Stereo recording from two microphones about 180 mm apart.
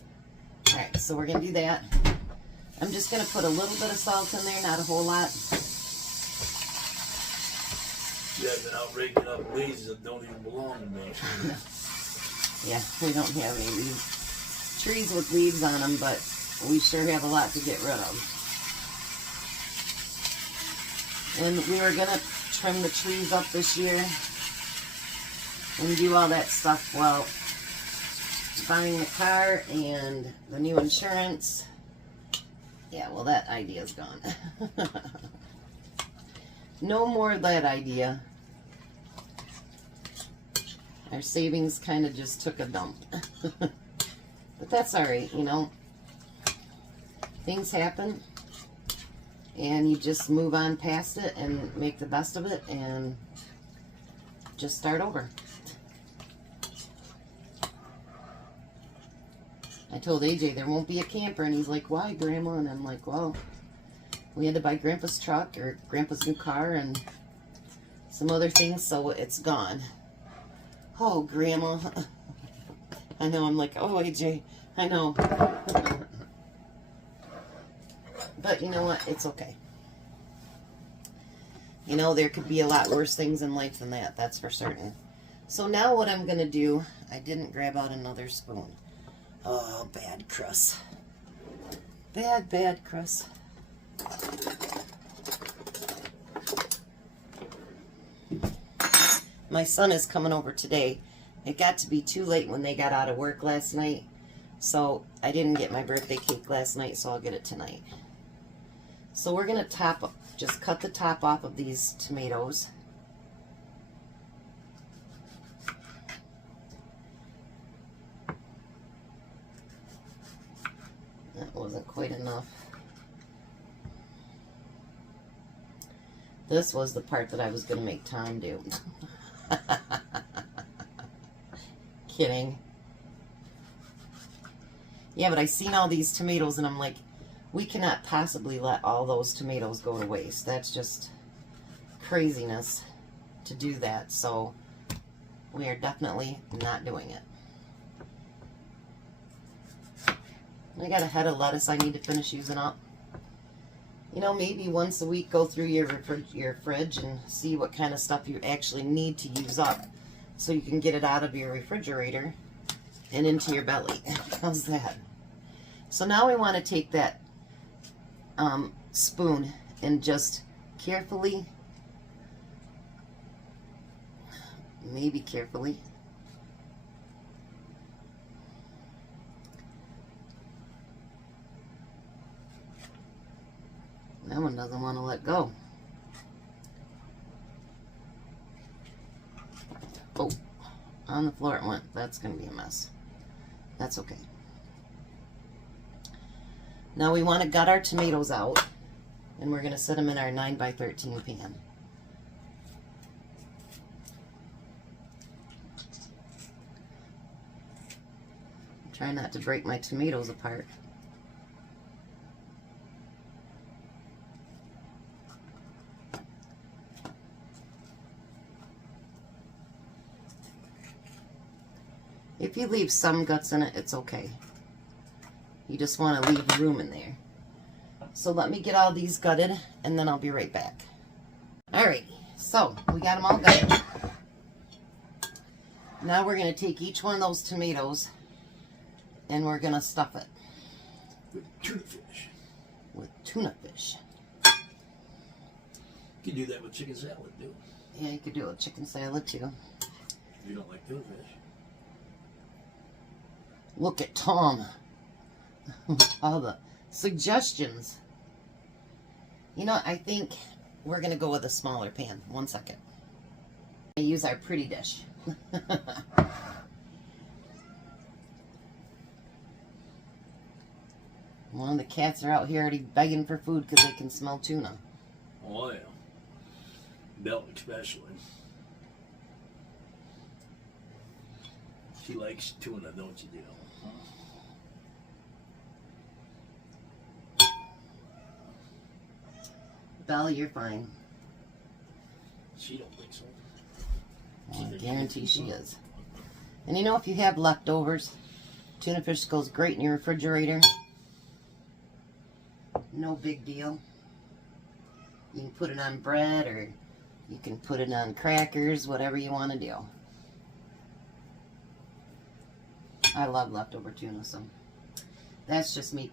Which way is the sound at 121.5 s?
30° right (ahead or behind).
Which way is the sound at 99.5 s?
30° right (ahead or behind).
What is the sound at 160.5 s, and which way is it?
Speech, 30° right (ahead or behind).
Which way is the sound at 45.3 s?
10° right (ahead or behind).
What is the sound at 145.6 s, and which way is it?
Speech, 30° right (ahead or behind).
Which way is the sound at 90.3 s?
35° right (ahead or behind).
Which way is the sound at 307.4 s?
20° right (ahead or behind).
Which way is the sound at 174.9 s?
20° right (ahead or behind).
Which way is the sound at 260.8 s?
35° right (ahead or behind).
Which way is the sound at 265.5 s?
25° right (ahead or behind).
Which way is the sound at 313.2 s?
25° right (ahead or behind).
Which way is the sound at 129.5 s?
30° right (ahead or behind).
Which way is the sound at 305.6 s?
20° right (ahead or behind).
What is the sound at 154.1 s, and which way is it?
Speech, 25° right (ahead or behind).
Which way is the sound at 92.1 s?
35° right (ahead or behind).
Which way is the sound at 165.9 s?
25° right (ahead or behind).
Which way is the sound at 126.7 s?
25° right (ahead or behind).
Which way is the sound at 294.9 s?
25° right (ahead or behind).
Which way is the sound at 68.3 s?
30° right (ahead or behind).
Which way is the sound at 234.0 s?
15° left (ahead or behind).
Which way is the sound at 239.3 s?
25° right (ahead or behind).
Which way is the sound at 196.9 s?
25° right (ahead or behind).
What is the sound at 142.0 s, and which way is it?
Speech, 25° right (ahead or behind).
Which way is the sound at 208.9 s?
20° right (ahead or behind).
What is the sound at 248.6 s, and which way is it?
Speech, 25° right (ahead or behind).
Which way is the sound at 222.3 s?
20° right (ahead or behind).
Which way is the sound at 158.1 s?
30° right (ahead or behind).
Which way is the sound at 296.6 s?
25° right (ahead or behind).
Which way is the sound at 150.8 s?
30° right (ahead or behind).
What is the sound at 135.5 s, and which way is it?
Speech, 30° right (ahead or behind).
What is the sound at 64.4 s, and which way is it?
Speech, 30° right (ahead or behind).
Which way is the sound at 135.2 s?
25° right (ahead or behind).